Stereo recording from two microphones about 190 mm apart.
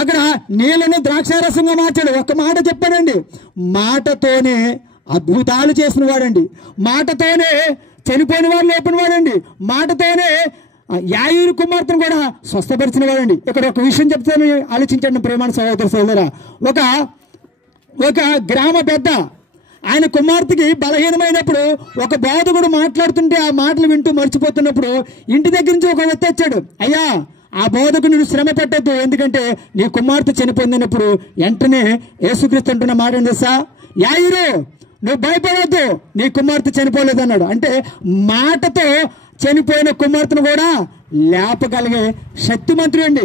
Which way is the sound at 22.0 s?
20° left (ahead or behind).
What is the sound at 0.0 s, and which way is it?
A man's voice, 20° left (ahead or behind).